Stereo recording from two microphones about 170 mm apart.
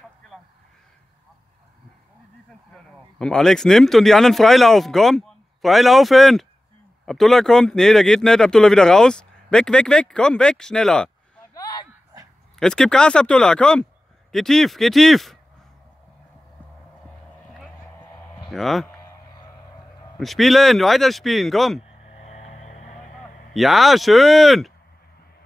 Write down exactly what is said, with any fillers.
Und Alex nimmt und die anderen freilaufen. Komm, freilaufen. Abdullah kommt. Nee, der geht nicht. Abdullah wieder raus. Weg, weg, weg. Komm, weg. Schneller. Jetzt gib Gas, Abdullah. Komm. Geh tief, geh tief. Ja. Und spielen, weiterspielen. Komm. Ja, schön.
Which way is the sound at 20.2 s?
Centre (ahead or behind).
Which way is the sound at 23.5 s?
Centre (ahead or behind).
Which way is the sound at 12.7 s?
5° left (ahead or behind).